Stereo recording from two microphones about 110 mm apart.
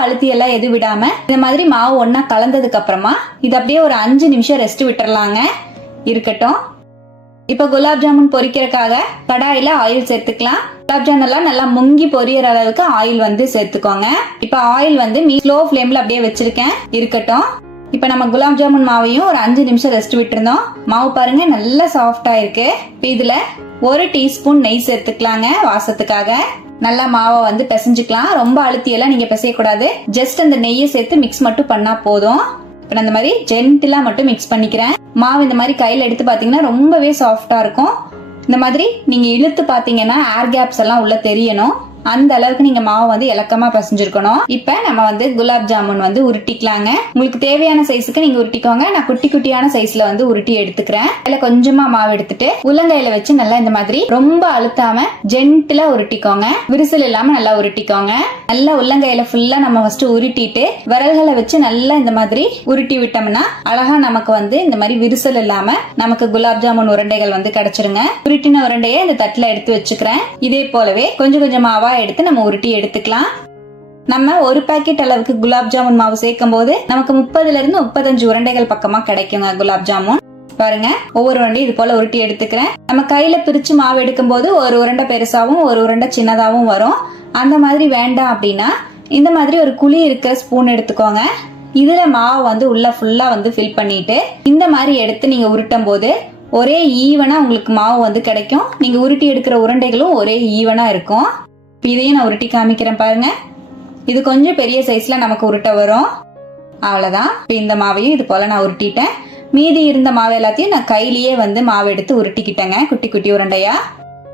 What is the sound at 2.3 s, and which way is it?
Speech, 50° right (ahead or behind).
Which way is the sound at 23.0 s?
50° right (ahead or behind).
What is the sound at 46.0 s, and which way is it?
Speech, 55° right (ahead or behind).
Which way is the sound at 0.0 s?
45° right (ahead or behind).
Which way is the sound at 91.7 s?
40° right (ahead or behind).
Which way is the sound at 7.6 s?
45° right (ahead or behind).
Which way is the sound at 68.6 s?
50° right (ahead or behind).